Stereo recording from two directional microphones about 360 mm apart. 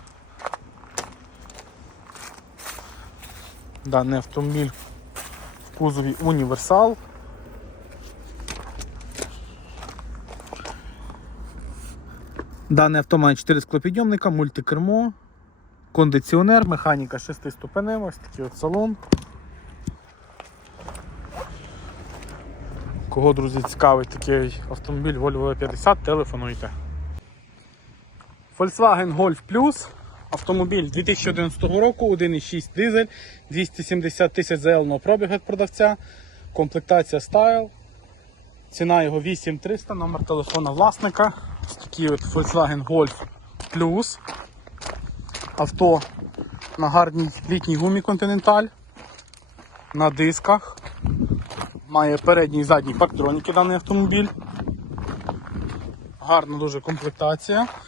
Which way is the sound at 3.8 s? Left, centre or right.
Centre.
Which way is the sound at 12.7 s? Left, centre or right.
Left.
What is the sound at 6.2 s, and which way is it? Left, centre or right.
Speech, centre.